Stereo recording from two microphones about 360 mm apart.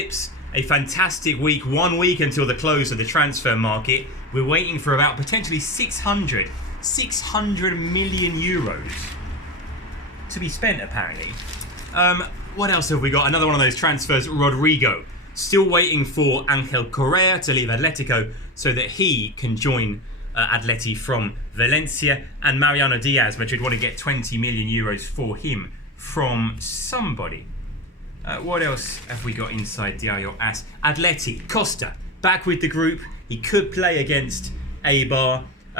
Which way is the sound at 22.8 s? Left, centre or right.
Centre.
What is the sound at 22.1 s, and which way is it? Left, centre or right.
Speech, left.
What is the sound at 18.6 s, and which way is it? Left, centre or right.
Speech, centre.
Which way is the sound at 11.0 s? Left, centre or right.
Centre.